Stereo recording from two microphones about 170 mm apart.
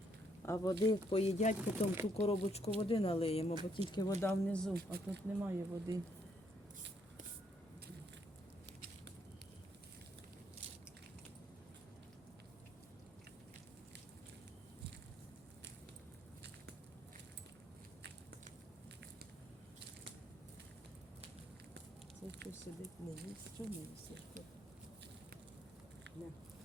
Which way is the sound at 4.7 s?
60° right (ahead or behind).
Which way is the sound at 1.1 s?
40° left (ahead or behind).